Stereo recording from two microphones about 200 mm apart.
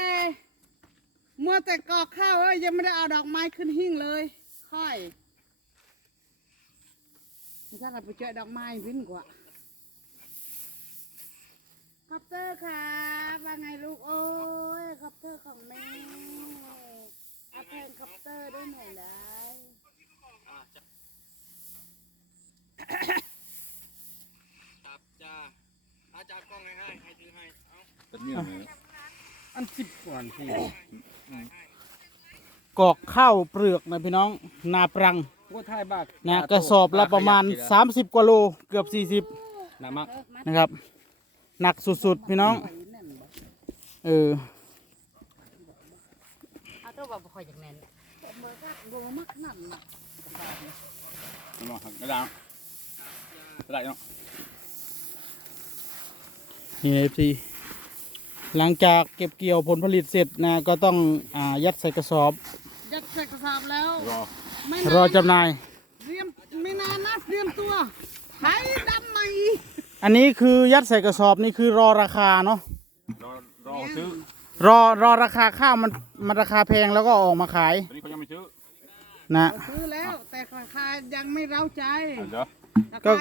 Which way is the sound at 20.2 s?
40° left (ahead or behind).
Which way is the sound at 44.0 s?
15° left (ahead or behind).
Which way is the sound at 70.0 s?
5° right (ahead or behind).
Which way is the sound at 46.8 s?
Centre (ahead or behind).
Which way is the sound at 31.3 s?
40° left (ahead or behind).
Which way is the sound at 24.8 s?
40° left (ahead or behind).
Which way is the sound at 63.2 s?
65° right (ahead or behind).